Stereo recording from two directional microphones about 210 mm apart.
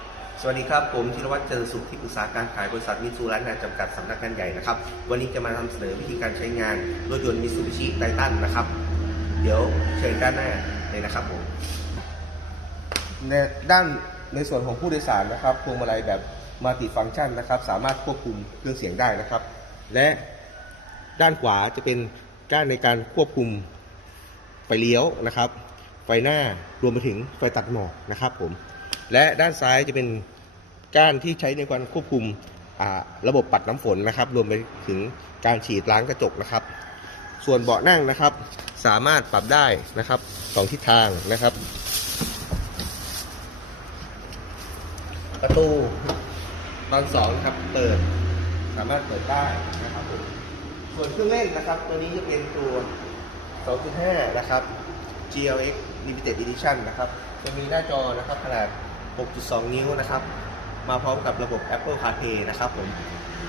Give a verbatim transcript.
สวัสดีครับผมธีรวัฒน์เจริญสุขที่ปรึกษาการขายบริษัทมิตซูร้านนาจำกัดสำนักงานใหญ่นะครับวันนี้จะมานำเสนอวิธีการใช้งานรถยนต์มิตซูบิชิไททันนะครับเดี๋ยวเชิญด้านหน้าเลยนะครับผมในด้านในส่วนของผู้โดยสารนะครับพวงมาลัยแบบมัลติฟังก์ชันนะครับสามารถควบคุมเครื่องเสียงได้นะครับและด้านขวาจะเป็นก้านในการควบคุมไฟเลี้ยวนะครับไฟหน้ารวมไปถึงไฟตัดหมอกนะครับผมและด้านซ้ายจะเป็นก้านที่ใช้ในการควบคุมระบบปัดน้ำฝนนะครับรวมไปถึงการฉีดล้างกระจกนะครับส่วนเบาะนั่งนะครับสามารถปรับได้นะครับสองทิศทางนะครับประตูตอนสองนะครับเปิดสามารถเปิดได้นะครับผมส่วนเครื่องเล่นนะครับตัวนี้จะเป็นตัว สองจุดห้า นะครับ จี แอล เอ็กซ์ Limited Edition นะครับจะมีหน้าจอนะครับขนาด หกจุดสอง นิ้วนะครับมาพร้อมกับระบบ Apple CarPlay นะครับผม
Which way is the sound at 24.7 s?
40° left (ahead or behind).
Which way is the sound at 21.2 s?
35° left (ahead or behind).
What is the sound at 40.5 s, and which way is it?
A man's voice, 45° left (ahead or behind).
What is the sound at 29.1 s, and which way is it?
A man's voice, 50° left (ahead or behind).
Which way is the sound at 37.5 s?
30° left (ahead or behind).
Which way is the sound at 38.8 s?
70° left (ahead or behind).